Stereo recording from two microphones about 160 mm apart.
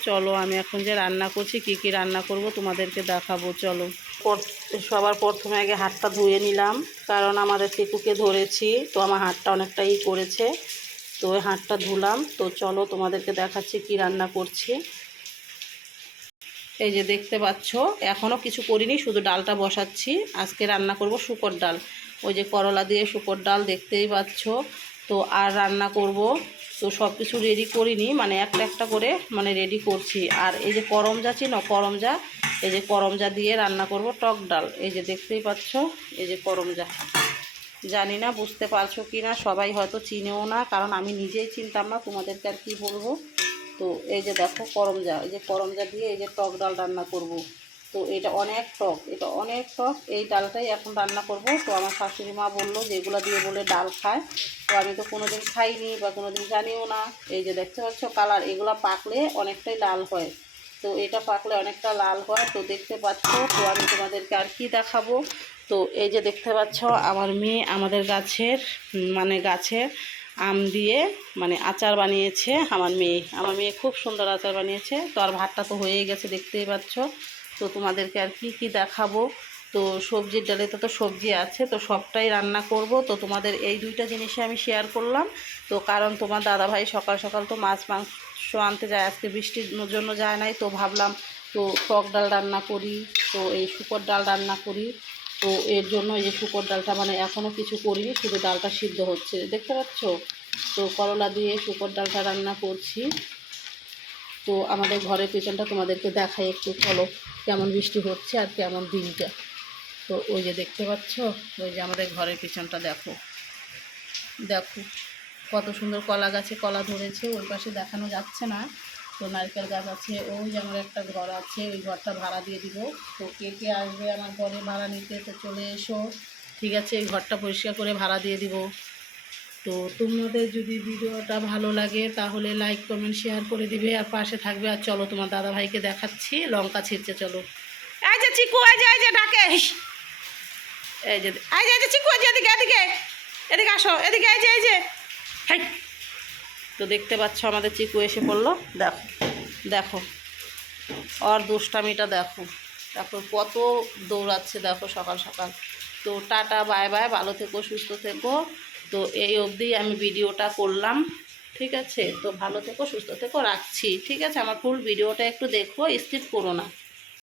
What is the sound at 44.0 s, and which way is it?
Speech, 5° right (ahead or behind).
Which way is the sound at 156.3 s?
5° right (ahead or behind).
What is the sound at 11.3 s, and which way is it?
Speech, 10° left (ahead or behind).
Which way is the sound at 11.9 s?
Centre (ahead or behind).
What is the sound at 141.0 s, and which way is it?
A woman's voice, centre (ahead or behind).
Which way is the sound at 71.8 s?
15° left (ahead or behind).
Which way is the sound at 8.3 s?
20° left (ahead or behind).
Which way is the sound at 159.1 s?
Centre (ahead or behind).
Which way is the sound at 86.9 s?
25° right (ahead or behind).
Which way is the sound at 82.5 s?
20° right (ahead or behind).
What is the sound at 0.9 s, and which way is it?
Speech, 10° left (ahead or behind).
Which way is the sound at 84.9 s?
15° right (ahead or behind).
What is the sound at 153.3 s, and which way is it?
Speech, 30° right (ahead or behind).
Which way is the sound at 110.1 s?
30° right (ahead or behind).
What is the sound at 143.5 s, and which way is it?
Speech, centre (ahead or behind).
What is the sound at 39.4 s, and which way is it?
Speech, centre (ahead or behind).